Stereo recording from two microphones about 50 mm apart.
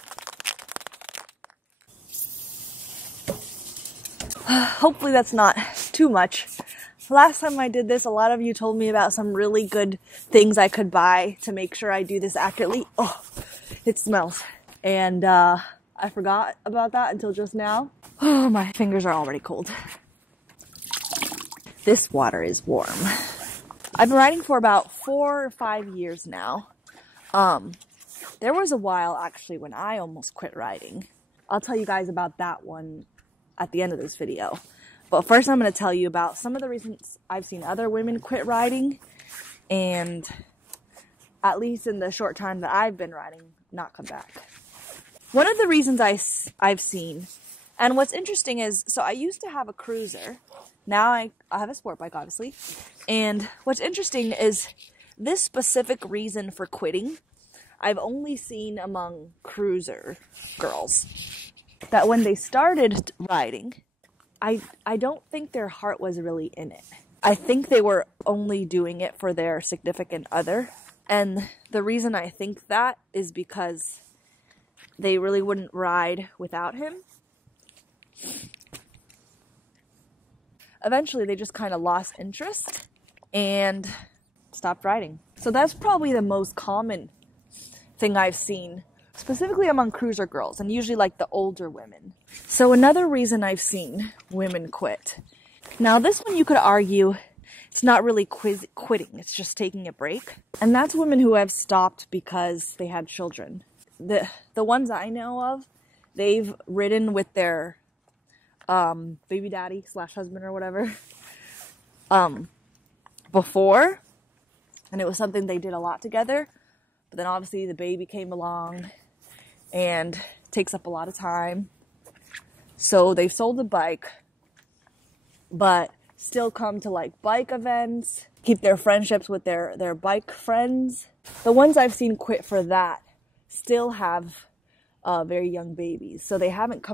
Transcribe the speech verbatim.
Hopefully that's not too much. Last time I did this, a lot of you told me about some really good things I could buy to make sure I do this accurately. Oh, it smells. And uh, I forgot about that until just now. Oh, my fingers are already cold. This water is warm. I've been riding for about four or five years now. Um, there was a while actually when I almost quit riding. I'll tell you guys about that one at the end of this video. But first I'm going to tell you about some of the reasons I've seen other women quit riding. And at least in the short time that I've been riding, not come back. One of the reasons I, I've seen, and what's interesting is, so I used to have a cruiser. Now I, I have a sport bike, obviously. And what's interesting is this specific reason for quitting, I've only seen among cruiser girls. That when they started riding, I, I don't think their heart was really in it. I think they were only doing it for their significant other. And the reason I think that is because they really wouldn't ride without him. Eventually, they just kind of lost interest and stopped riding. So that's probably the most common thing I've seen, specifically among cruiser girls, and usually like the older women. So another reason I've seen women quit. Now this one you could argue it's not really quiz quitting, it's just taking a break. And that's women who have stopped because they had children. The, the ones I know of, they've ridden with their um, baby daddy slash husband or whatever um, before. And it was something they did a lot together. But then obviously the baby came along and takes up a lot of time. So they've sold the bike, but still come to like bike events, keep their friendships with their, their bike friends. The ones I've seen quit for that still have uh, very young babies. So they haven't come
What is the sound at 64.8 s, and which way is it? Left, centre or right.
A woman's voice, left.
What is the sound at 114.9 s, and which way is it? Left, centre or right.
Speech, left.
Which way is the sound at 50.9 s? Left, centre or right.
Left.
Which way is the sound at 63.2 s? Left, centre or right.
Left.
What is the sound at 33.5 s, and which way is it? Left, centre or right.
A woman's voice, left.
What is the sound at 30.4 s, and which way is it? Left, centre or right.
A woman's voice, left.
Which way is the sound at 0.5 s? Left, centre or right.
Right.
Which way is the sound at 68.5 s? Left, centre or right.
Left.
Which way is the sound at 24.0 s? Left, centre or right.
Left.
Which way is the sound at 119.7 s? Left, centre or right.
Left.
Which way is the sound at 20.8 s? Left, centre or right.
Right.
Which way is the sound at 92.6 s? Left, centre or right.
Left.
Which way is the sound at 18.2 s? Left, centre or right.
Left.